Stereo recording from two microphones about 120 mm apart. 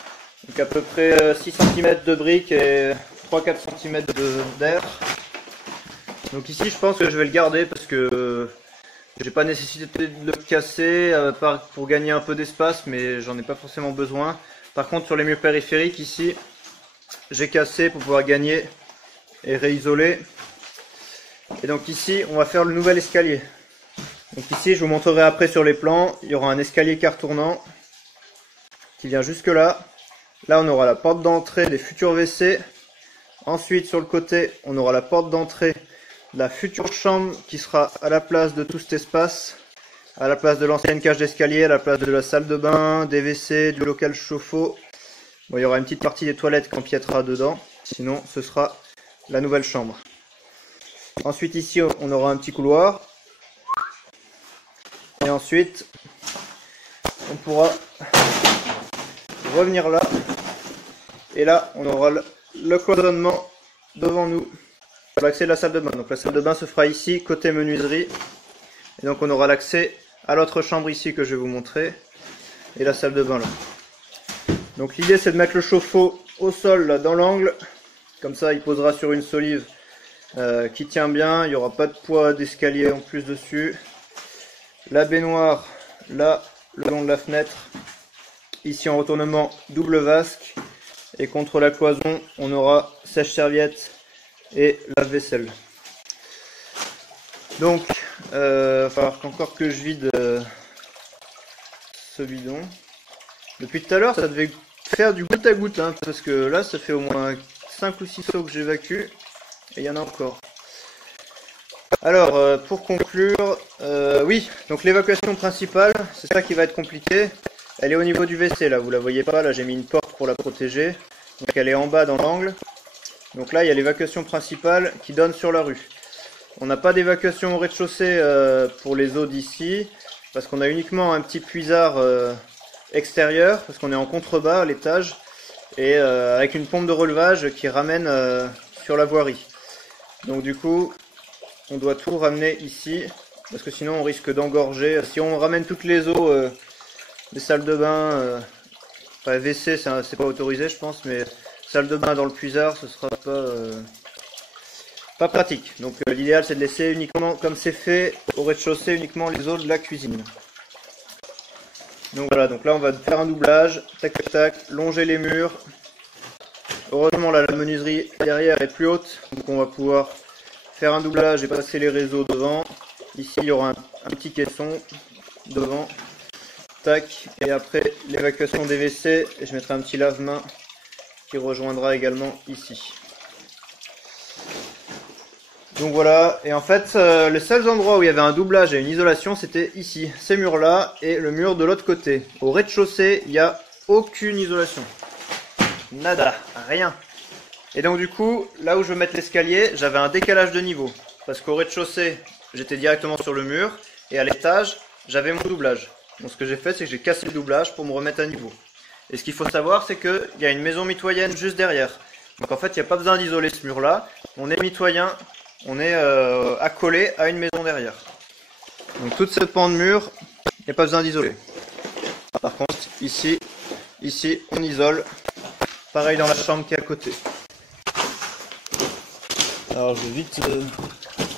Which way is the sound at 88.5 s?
10° left (ahead or behind).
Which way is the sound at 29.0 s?
15° left (ahead or behind).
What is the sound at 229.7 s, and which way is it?
Speech, 70° left (ahead or behind).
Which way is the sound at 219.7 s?
15° left (ahead or behind).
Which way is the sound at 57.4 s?
15° left (ahead or behind).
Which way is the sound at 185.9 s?
30° left (ahead or behind).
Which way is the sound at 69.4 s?
15° left (ahead or behind).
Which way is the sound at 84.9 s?
10° left (ahead or behind).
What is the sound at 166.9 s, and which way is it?
Speech, 15° left (ahead or behind).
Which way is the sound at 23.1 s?
20° left (ahead or behind).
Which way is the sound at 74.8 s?
15° left (ahead or behind).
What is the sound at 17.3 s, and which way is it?
Speech, 10° left (ahead or behind).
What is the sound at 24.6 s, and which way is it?
Speech, 15° left (ahead or behind).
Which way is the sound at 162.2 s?
10° left (ahead or behind).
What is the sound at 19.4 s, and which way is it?
Speech, 10° left (ahead or behind).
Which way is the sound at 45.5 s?
5° left (ahead or behind).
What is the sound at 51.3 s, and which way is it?
Speech, 15° left (ahead or behind).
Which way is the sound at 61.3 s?
10° left (ahead or behind).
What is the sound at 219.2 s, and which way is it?
Speech, centre (ahead or behind).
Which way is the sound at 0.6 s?
5° left (ahead or behind).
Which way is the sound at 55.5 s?
10° left (ahead or behind).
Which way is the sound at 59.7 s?
15° left (ahead or behind).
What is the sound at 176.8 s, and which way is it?
Speech, 5° left (ahead or behind).